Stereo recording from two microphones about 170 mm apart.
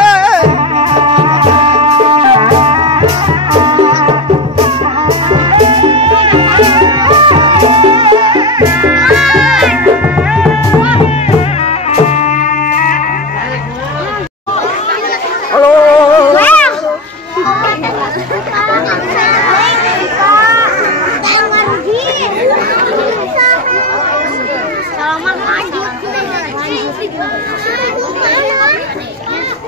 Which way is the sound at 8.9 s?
5° right (ahead or behind).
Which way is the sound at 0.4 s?
35° right (ahead or behind).